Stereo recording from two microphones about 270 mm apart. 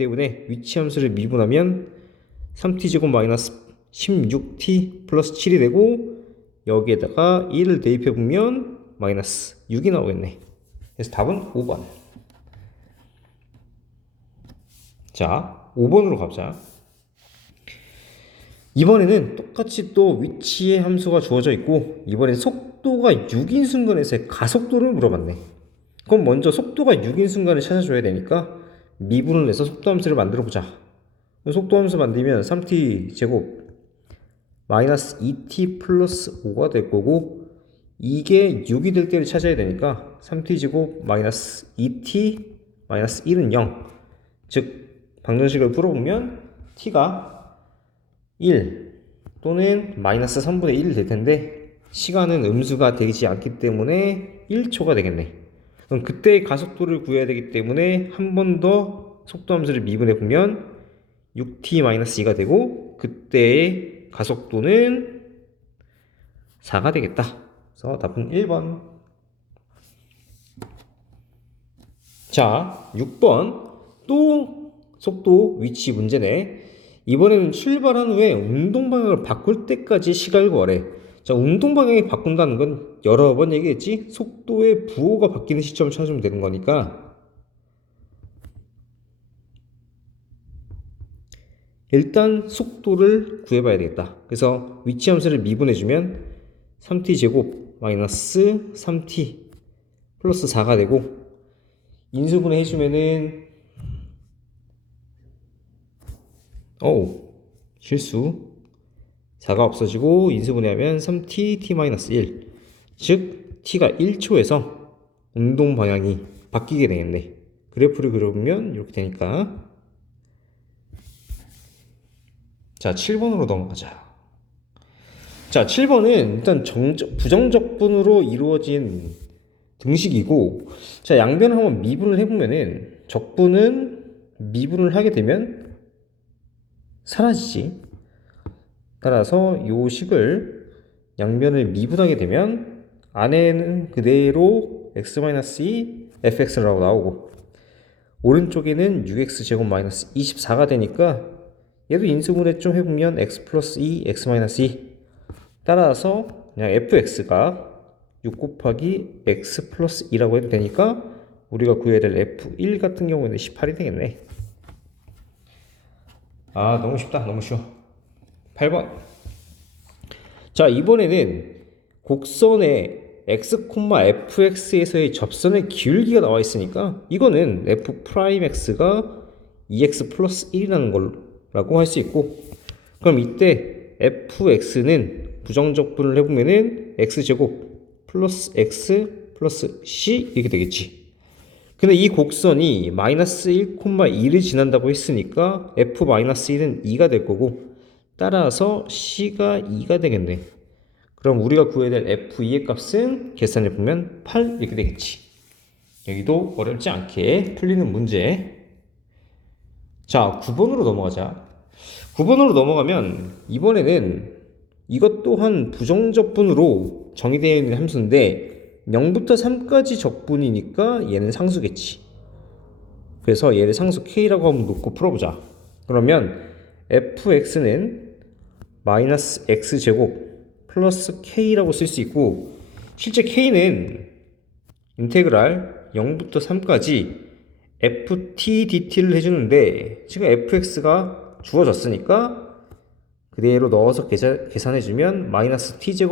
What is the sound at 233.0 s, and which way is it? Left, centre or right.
A man's voice, left.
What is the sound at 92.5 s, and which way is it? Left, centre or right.
A man's voice, left.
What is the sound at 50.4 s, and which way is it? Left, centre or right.
A man's voice, left.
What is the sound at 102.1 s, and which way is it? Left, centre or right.
A man's voice, left.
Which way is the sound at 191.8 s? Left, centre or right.
Left.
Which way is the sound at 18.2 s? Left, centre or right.
Left.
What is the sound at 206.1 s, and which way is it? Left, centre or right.
A man's voice, left.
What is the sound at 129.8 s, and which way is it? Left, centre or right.
Speech, centre.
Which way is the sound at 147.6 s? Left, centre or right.
Left.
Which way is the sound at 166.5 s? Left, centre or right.
Left.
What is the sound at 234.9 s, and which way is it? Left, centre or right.
A man's voice, left.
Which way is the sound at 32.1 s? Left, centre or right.
Left.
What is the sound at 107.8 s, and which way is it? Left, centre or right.
Speech, left.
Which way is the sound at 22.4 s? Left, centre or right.
Left.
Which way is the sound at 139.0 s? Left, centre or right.
Left.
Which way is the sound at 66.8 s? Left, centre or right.
Left.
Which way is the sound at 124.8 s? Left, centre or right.
Centre.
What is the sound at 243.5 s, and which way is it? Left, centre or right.
A man's voice, left.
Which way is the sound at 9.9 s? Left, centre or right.
Left.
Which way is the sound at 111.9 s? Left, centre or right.
Left.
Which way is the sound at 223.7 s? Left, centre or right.
Left.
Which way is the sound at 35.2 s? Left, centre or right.
Left.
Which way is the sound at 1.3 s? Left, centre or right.
Left.